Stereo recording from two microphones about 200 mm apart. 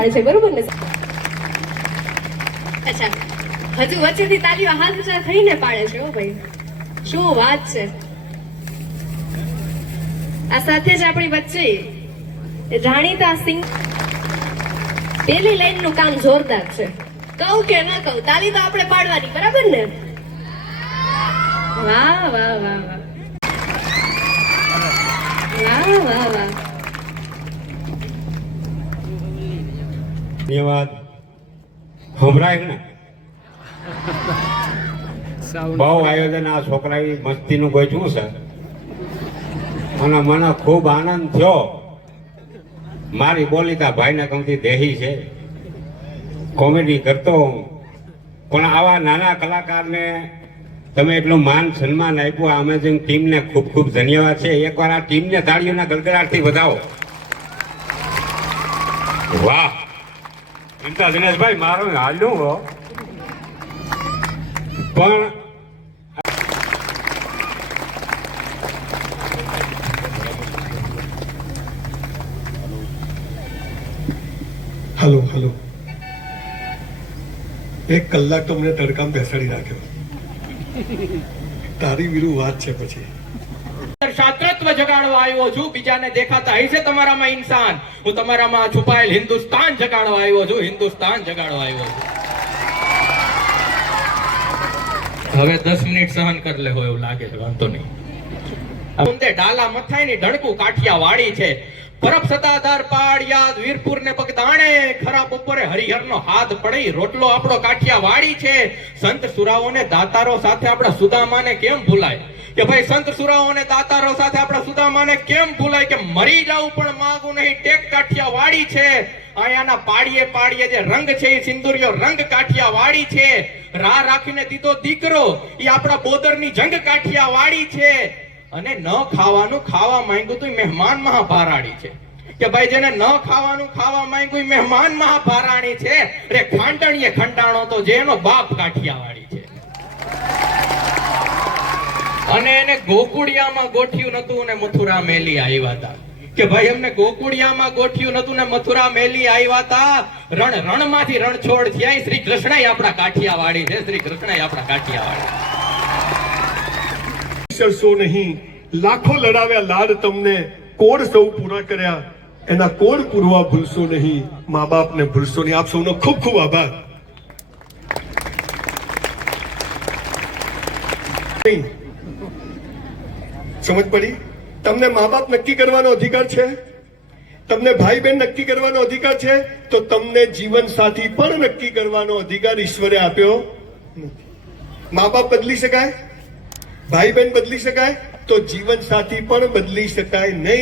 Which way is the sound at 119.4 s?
65° right (ahead or behind).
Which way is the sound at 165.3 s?
30° right (ahead or behind).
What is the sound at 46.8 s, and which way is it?
A man's voice, 65° right (ahead or behind).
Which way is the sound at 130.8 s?
65° right (ahead or behind).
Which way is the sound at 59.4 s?
45° right (ahead or behind).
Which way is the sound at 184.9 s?
65° right (ahead or behind).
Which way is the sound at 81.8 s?
65° right (ahead or behind).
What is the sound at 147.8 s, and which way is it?
A man's voice, 35° right (ahead or behind).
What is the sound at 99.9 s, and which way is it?
A man's voice, 70° right (ahead or behind).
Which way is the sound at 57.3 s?
25° right (ahead or behind).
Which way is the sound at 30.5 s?
35° right (ahead or behind).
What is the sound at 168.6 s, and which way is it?
Applause, 40° right (ahead or behind).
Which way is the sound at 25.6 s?
55° right (ahead or behind).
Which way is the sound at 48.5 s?
70° right (ahead or behind).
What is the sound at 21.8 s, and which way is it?
A woman's voice, 60° right (ahead or behind).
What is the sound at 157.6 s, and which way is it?
A man's voice, 60° right (ahead or behind).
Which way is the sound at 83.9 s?
35° right (ahead or behind).